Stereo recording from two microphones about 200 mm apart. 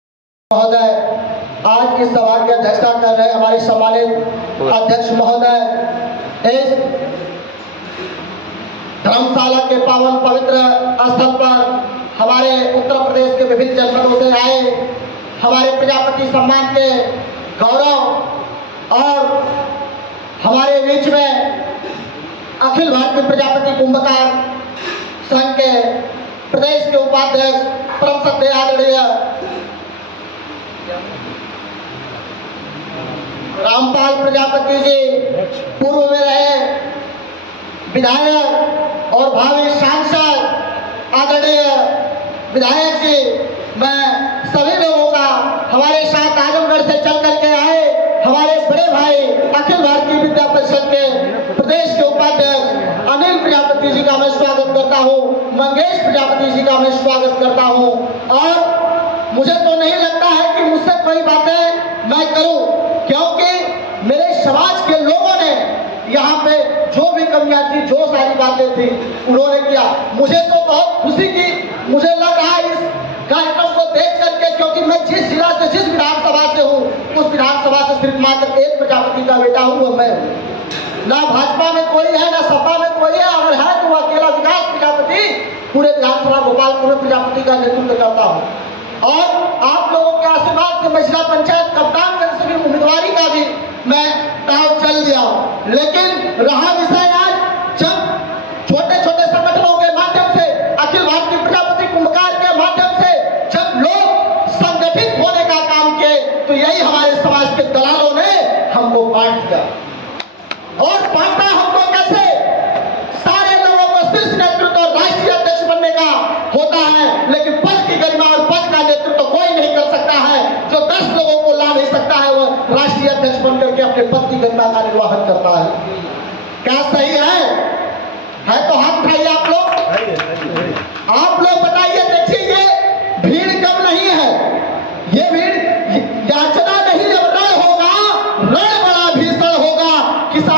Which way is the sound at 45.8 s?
50° right (ahead or behind).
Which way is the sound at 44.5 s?
50° right (ahead or behind).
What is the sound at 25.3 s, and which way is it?
A man's voice, 50° right (ahead or behind).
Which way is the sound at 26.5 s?
50° right (ahead or behind).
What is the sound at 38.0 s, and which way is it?
A man's voice, 50° right (ahead or behind).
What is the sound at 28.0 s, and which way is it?
A man's voice, 50° right (ahead or behind).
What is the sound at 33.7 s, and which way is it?
A man's voice, 50° right (ahead or behind).